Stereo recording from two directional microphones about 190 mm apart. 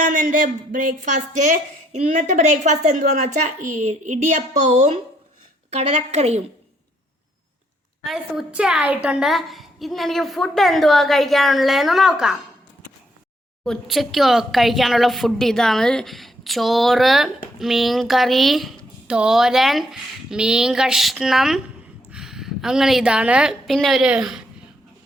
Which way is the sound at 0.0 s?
45° right (ahead or behind).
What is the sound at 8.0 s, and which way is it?
A woman's voice, centre (ahead or behind).